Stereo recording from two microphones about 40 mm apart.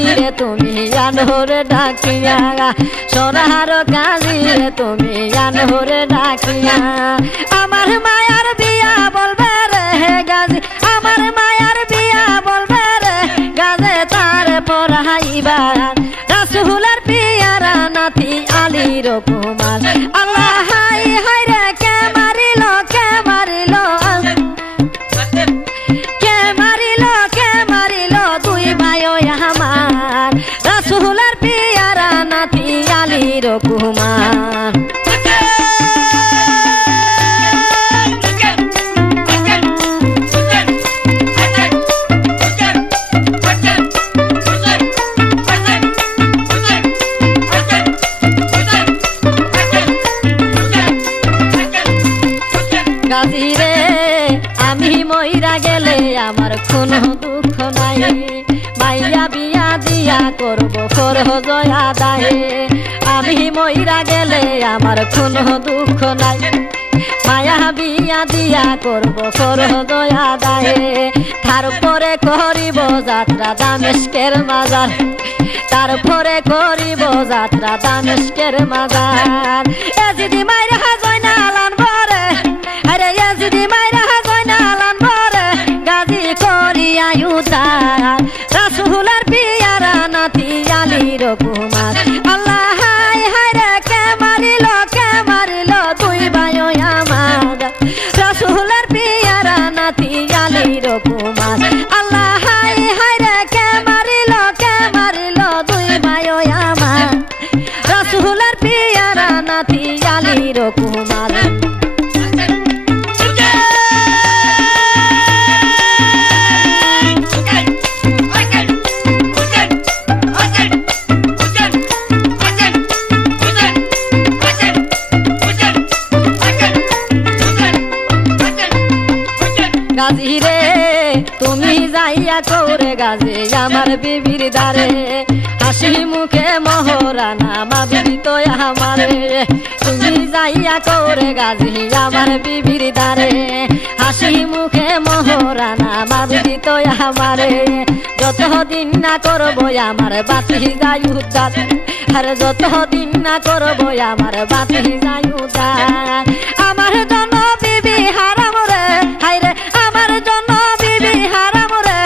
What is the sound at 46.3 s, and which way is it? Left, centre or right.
Music, left.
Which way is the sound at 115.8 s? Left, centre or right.
Left.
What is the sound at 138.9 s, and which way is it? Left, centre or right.
Music, left.